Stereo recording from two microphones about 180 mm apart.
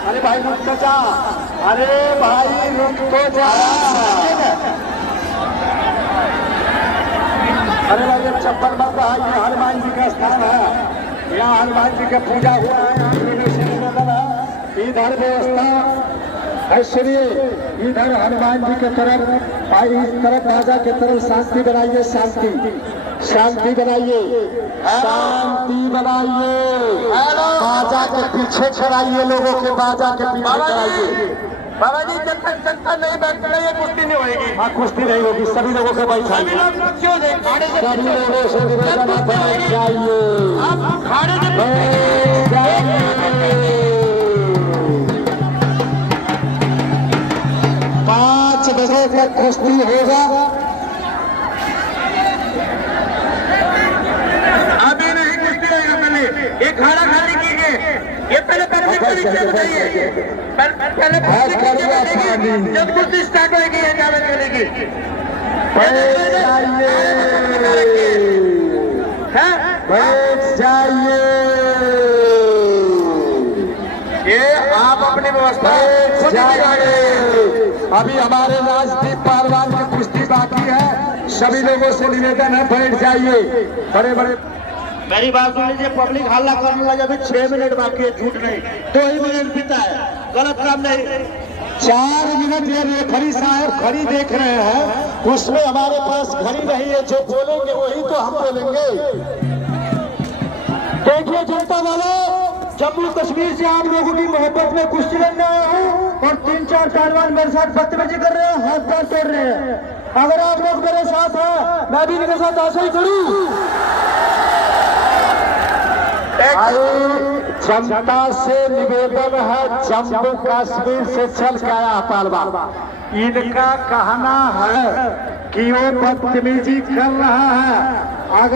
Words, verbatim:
अरे भाई रुक तो जा, अरे भाई रुक तो जा, अरे भाई ये चप्पल मत है, ये हनुमान जी का स्थान है, यहाँ हनुमान जी का पूजा हुआ है। इधर व्यवस्था ऐश्वर्य, इधर हनुमान जी के तरफ इस तरफ राजा के तरफ शांति बनाइए, शांति शांति बनाइए, शांति बनाइए। बाजा के पीछे कराइए, लोगों के बाजा के पीछे कराइए। बाबा जी जब तक जनता नहीं बैठना ये कुश्ती नहीं होगी। हाँ कुश्ती नहीं होगी, सभी लोगों को बैठाइए, सभी लोगों से निवेदन है बैठ जाइए, बैठ जाइए। पाँच बजे तक कुश्ती होगा। अभी नहीं कुश्ती होगा, पहले एक खाना खाली कीजिए, ये पहले परमिशन बताइए, पहले जब कुश्ती स्टार्ट होगी ये जावेद करेगी। बैठ जाइए, ये आप अपनी व्यवस्था अभी हमारे राजदीप पहलवान की कुश्ती बाकी है, सभी लोगों से निवेदन है बैठ जाइए। बड़े बड़े मेरी बात सुन लीजिए, पब्लिक हल्ला करने लगे, अभी छह मिनट बाकी है, झूठ नहीं, दो ही मिनट बीता है, गलत काम नहीं। चार मिनट ये रेफरी साहब घड़ी देख रहे हैं, उसमें हमारे पास घड़ी नहीं है, जो बोलेंगे वही तो हम बोलेंगे। देखिए जनता वालों, जम्मू कश्मीर से आप लोगों की मोहब्बत में कुश्ती लड़ने आया हूँ और तीन चार पहलवान मेरे साथ बदतमीजी कर रहे हैं, हाथ पैर तोड़ रहे हैं। अगर आप लोग मेरे साथ हैं, मैं भी इनके साथ ऐसा ही करूँ। जनता से निवेदन है, जम्मू कश्मीर से चल के आया पहलवान, इनका कहना है कि वो बदतमीजी कर रहा है।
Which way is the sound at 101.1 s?
35° left (ahead or behind).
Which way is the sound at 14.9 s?
50° left (ahead or behind).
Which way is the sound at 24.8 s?
40° left (ahead or behind).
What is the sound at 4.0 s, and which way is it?
Speech, 50° left (ahead or behind).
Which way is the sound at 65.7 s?
65° left (ahead or behind).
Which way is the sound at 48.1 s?
50° left (ahead or behind).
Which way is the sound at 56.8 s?
75° left (ahead or behind).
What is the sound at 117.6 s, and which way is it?
A man's voice, 35° left (ahead or behind).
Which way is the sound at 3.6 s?
25° left (ahead or behind).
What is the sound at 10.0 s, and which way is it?
Speech, 40° left (ahead or behind).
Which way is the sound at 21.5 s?
65° left (ahead or behind).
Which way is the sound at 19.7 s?
80° left.